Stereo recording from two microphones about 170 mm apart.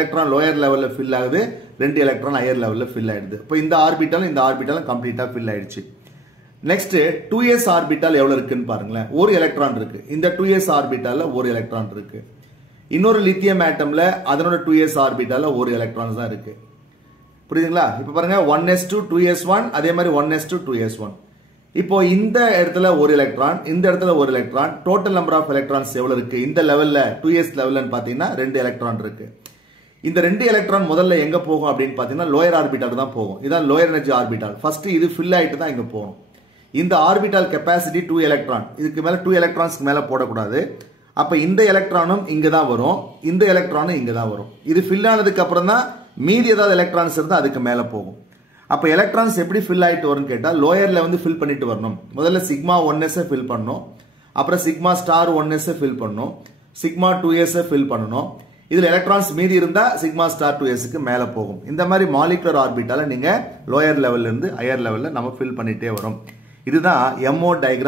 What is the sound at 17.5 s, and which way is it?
A man's voice, 25° right (ahead or behind).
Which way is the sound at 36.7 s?
30° right (ahead or behind).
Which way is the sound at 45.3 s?
30° right (ahead or behind).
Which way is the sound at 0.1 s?
30° right (ahead or behind).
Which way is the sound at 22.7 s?
30° right (ahead or behind).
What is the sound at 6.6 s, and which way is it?
Speech, 30° right (ahead or behind).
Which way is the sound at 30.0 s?
30° right (ahead or behind).